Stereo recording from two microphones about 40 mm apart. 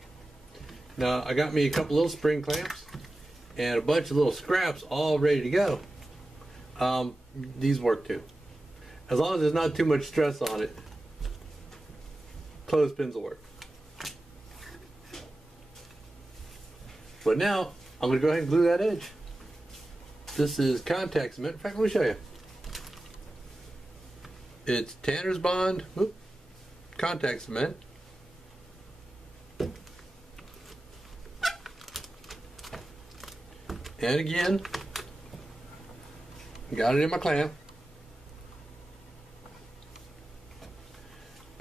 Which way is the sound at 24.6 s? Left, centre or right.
Centre.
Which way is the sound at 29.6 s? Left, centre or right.
Centre.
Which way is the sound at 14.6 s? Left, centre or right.
Centre.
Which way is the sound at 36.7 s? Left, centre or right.
Centre.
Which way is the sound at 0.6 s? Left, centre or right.
Centre.